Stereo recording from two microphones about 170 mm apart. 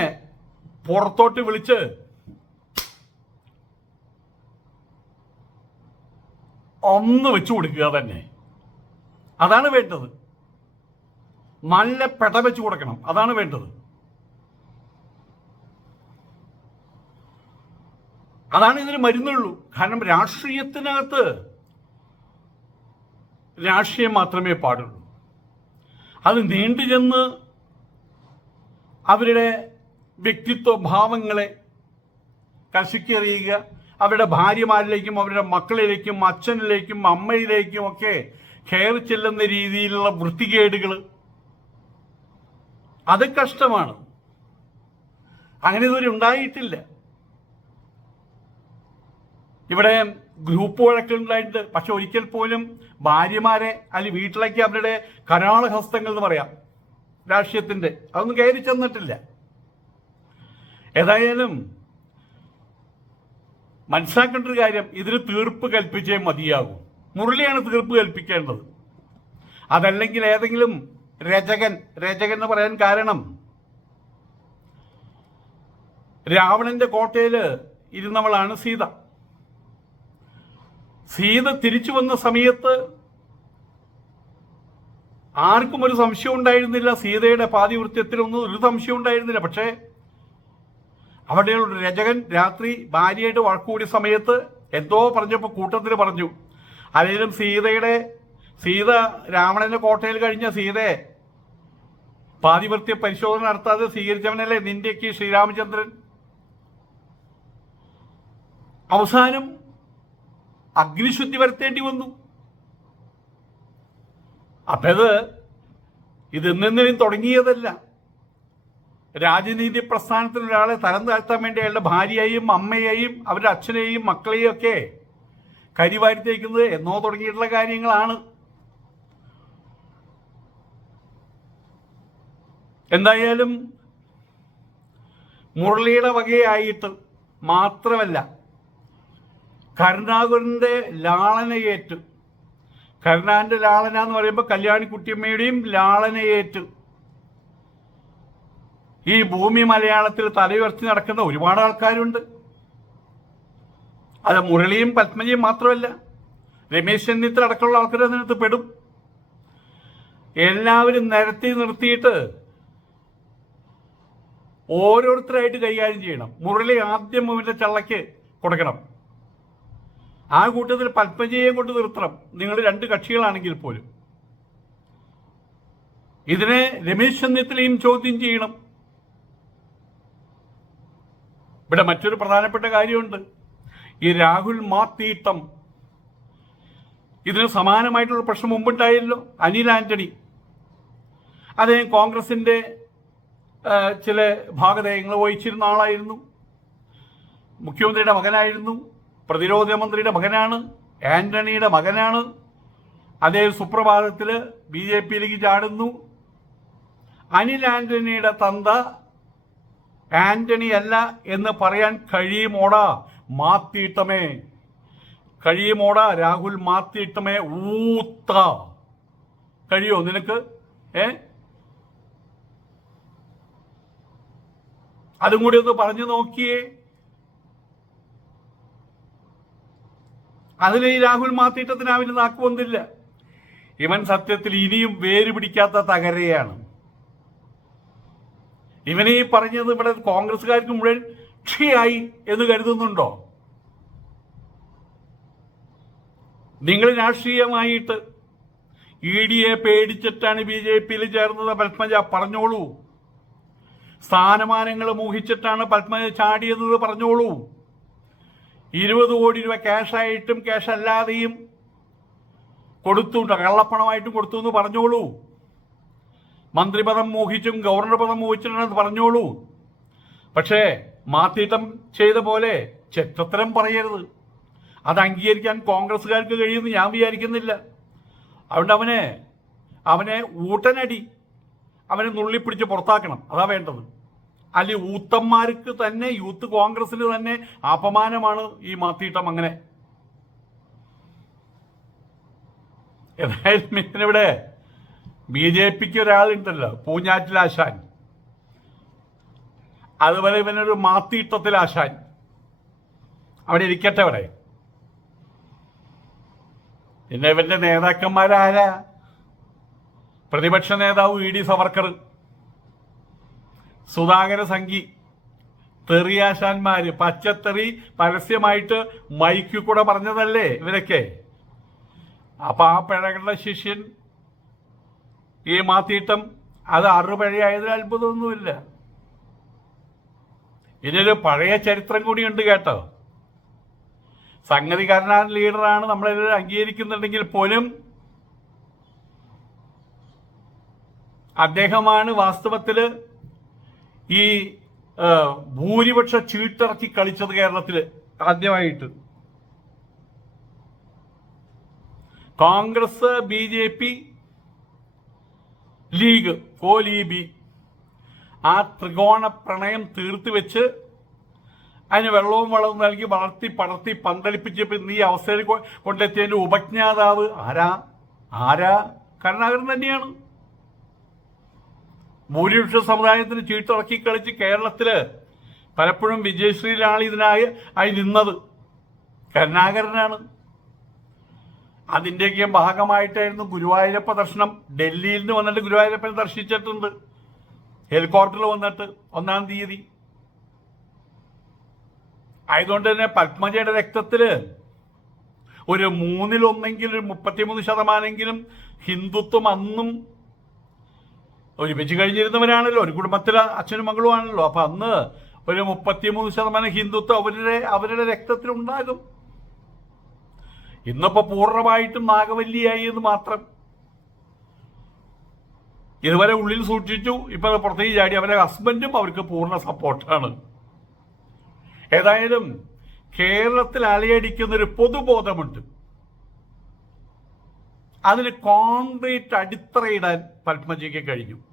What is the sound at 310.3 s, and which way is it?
A man's voice, 5° right (ahead or behind).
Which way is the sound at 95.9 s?
10° right (ahead or behind).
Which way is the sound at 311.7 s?
15° right (ahead or behind).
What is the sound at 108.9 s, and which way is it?
A man's voice, 10° right (ahead or behind).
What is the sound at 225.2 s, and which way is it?
Speech, 10° right (ahead or behind).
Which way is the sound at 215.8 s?
5° right (ahead or behind).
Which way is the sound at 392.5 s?
10° right (ahead or behind).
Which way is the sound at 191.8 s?
10° right (ahead or behind).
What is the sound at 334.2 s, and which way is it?
A man's voice, 15° right (ahead or behind).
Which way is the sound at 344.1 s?
10° right (ahead or behind).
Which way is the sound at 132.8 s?
10° right (ahead or behind).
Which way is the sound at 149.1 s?
15° right (ahead or behind).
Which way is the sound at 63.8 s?
10° right (ahead or behind).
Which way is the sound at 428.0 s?
5° right (ahead or behind).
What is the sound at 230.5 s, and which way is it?
Speech, 10° right (ahead or behind).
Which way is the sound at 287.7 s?
15° right (ahead or behind).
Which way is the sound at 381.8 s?
10° right (ahead or behind).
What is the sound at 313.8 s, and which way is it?
A man's voice, 10° right (ahead or behind).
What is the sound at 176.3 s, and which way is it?
A man's voice, 10° right (ahead or behind).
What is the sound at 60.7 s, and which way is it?
A man's voice, 10° right (ahead or behind).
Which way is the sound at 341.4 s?
10° right (ahead or behind).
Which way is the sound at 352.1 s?
15° right (ahead or behind).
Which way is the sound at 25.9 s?
5° right (ahead or behind).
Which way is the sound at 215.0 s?
10° right (ahead or behind).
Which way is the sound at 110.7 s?
15° right (ahead or behind).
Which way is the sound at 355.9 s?
5° right (ahead or behind).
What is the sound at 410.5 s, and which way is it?
A man's voice, 10° right (ahead or behind).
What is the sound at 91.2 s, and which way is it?
A man's voice, 15° right (ahead or behind).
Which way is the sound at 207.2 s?
5° right (ahead or behind).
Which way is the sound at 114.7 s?
5° right (ahead or behind).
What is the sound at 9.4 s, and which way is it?
A man's voice, 10° right (ahead or behind).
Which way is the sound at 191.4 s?
5° right (ahead or behind).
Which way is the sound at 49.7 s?
15° right (ahead or behind).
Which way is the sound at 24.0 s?
5° right (ahead or behind).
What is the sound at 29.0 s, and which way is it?
A man's voice, 5° right (ahead or behind).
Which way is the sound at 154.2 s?
5° right (ahead or behind).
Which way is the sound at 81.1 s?
15° right (ahead or behind).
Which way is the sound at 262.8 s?
5° right (ahead or behind).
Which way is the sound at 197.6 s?
15° right (ahead or behind).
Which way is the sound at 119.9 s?
15° right (ahead or behind).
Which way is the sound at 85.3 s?
10° right (ahead or behind).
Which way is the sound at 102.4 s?
10° right (ahead or behind).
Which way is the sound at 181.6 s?
5° right (ahead or behind).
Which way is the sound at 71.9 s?
5° right (ahead or behind).